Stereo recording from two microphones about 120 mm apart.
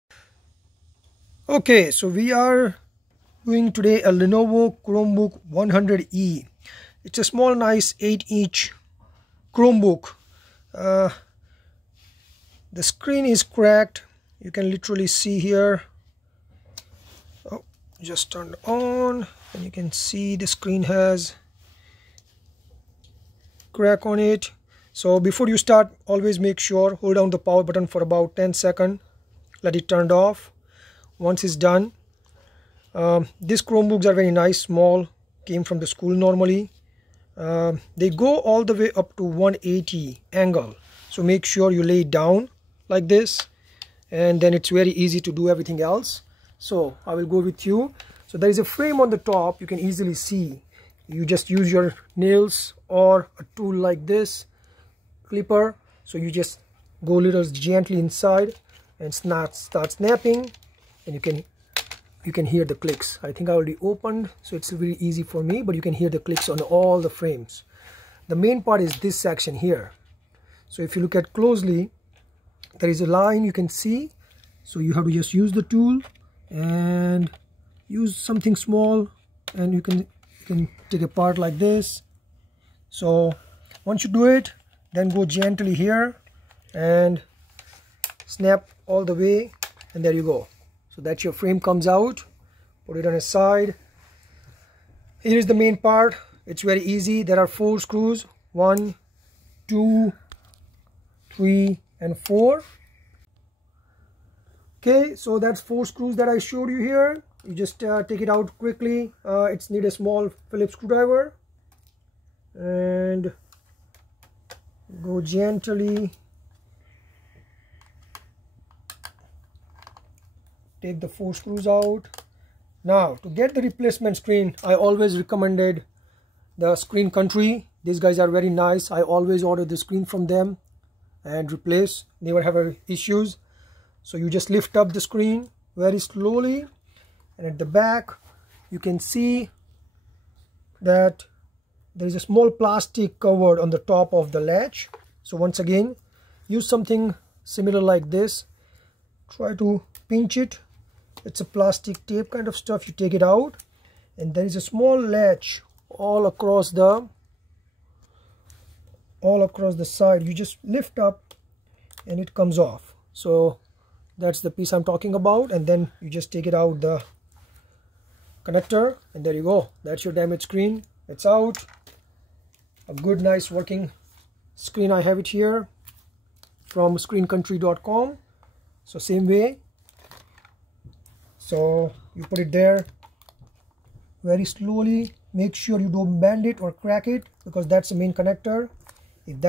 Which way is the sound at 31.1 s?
5° right (ahead or behind).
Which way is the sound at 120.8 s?
90° right.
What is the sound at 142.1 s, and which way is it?
Speech, 45° right (ahead or behind).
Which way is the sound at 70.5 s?
35° right (ahead or behind).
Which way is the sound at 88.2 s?
40° right (ahead or behind).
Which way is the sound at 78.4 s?
45° right (ahead or behind).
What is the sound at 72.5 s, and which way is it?
Speech, 40° right (ahead or behind).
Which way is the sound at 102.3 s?
25° right (ahead or behind).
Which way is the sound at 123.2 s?
80° right.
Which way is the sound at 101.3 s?
35° right (ahead or behind).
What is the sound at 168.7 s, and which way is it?
Speech, 50° right (ahead or behind).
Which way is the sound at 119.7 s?
30° right (ahead or behind).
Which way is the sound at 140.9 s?
45° right (ahead or behind).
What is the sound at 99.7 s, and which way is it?
Speech, 75° right (ahead or behind).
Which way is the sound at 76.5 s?
45° right (ahead or behind).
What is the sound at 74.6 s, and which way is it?
Speech, 40° right (ahead or behind).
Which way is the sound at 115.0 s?
15° right (ahead or behind).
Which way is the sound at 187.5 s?
55° right (ahead or behind).